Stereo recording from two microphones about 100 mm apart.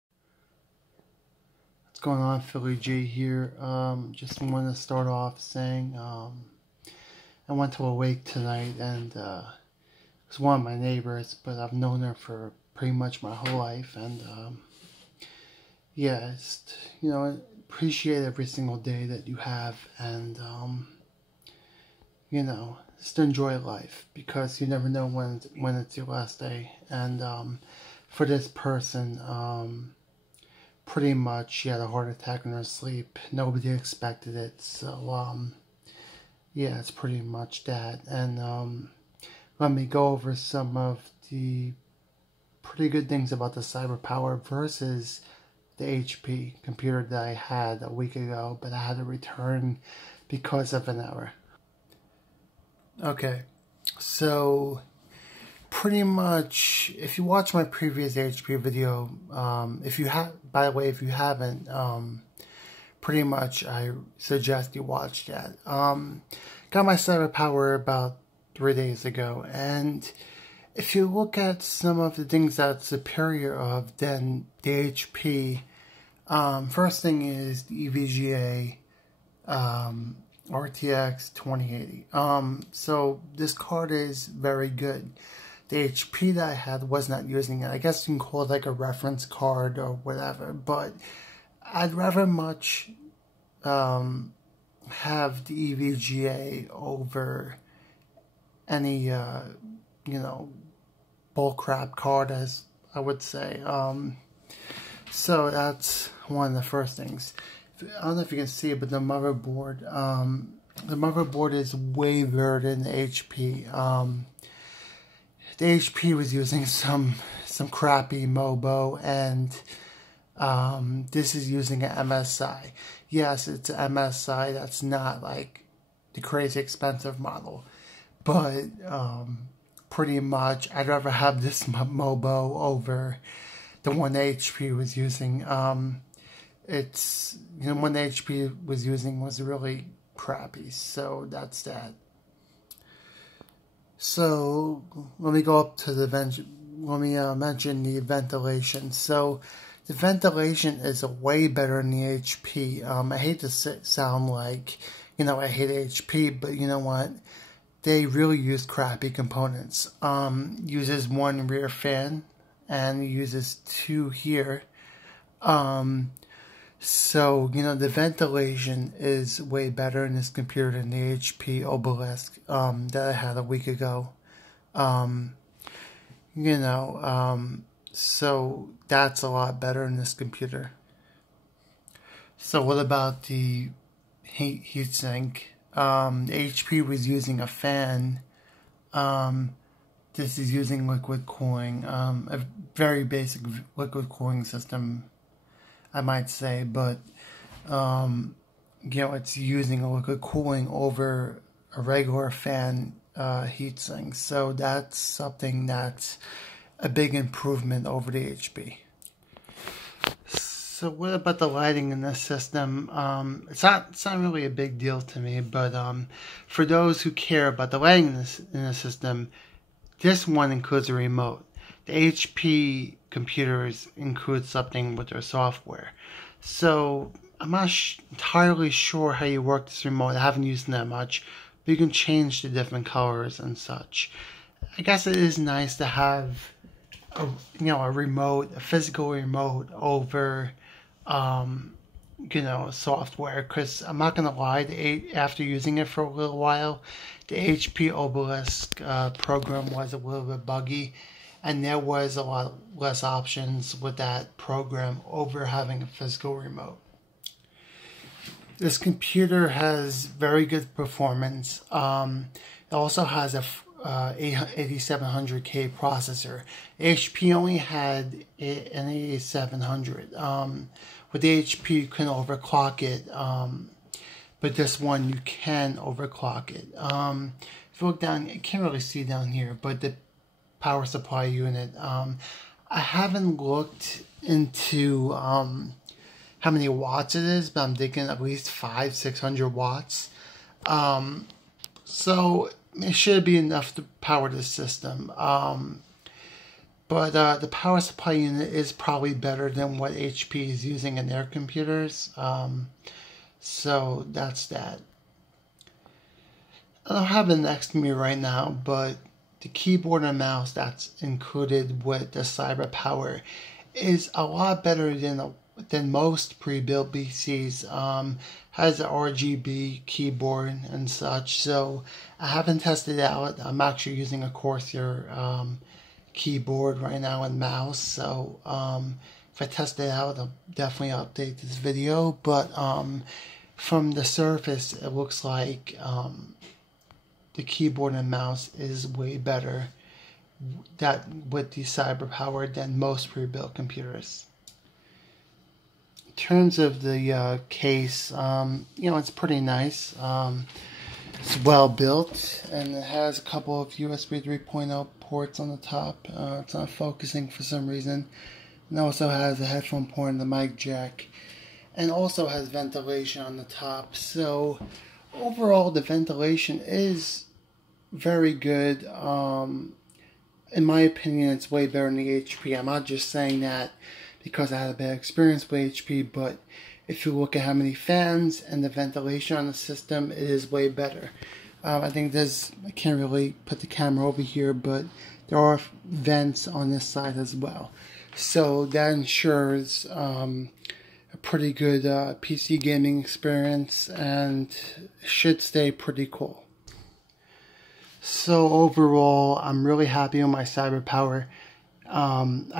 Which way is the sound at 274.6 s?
20° left (ahead or behind).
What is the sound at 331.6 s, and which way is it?
Speech, centre (ahead or behind).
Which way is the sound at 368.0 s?
5° left (ahead or behind).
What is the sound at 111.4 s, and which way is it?
Speech, 50° left (ahead or behind).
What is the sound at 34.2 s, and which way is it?
Speech, 25° left (ahead or behind).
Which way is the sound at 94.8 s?
25° left (ahead or behind).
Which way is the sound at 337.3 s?
10° right (ahead or behind).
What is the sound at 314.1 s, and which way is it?
Speech, 20° right (ahead or behind).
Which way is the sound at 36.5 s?
20° left (ahead or behind).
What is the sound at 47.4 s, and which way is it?
Speech, 20° left (ahead or behind).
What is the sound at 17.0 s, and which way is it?
Speech, 40° left (ahead or behind).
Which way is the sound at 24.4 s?
40° left (ahead or behind).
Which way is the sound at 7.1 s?
10° left (ahead or behind).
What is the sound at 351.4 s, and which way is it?
Speech, 30° right (ahead or behind).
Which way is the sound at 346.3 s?
20° right (ahead or behind).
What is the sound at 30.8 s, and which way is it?
Speech, 15° left (ahead or behind).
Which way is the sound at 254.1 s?
5° left (ahead or behind).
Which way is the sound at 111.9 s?
70° left (ahead or behind).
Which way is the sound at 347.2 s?
30° right (ahead or behind).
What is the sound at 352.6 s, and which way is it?
Speech, 5° right (ahead or behind).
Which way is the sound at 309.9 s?
20° right (ahead or behind).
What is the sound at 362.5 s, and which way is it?
Speech, 35° right (ahead or behind).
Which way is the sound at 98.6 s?
25° left (ahead or behind).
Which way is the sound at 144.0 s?
40° left (ahead or behind).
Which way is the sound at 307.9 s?
20° right (ahead or behind).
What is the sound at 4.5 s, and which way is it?
Speech, 15° left (ahead or behind).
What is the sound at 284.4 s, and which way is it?
Speech, 65° left (ahead or behind).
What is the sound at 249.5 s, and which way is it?
Speech, 20° left (ahead or behind).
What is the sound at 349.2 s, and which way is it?
Speech, 15° right (ahead or behind).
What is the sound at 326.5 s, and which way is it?
Speech, 5° right (ahead or behind).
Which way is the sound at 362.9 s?
10° right (ahead or behind).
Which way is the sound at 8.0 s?
10° left (ahead or behind).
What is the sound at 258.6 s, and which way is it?
Speech, 20° left (ahead or behind).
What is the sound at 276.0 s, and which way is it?
Speech, 15° left (ahead or behind).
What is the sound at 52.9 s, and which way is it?
Speech, 20° left (ahead or behind).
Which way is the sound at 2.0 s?
15° left (ahead or behind).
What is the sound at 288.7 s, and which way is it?
Speech, 10° left (ahead or behind).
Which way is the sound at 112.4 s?
40° left (ahead or behind).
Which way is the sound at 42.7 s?
25° left (ahead or behind).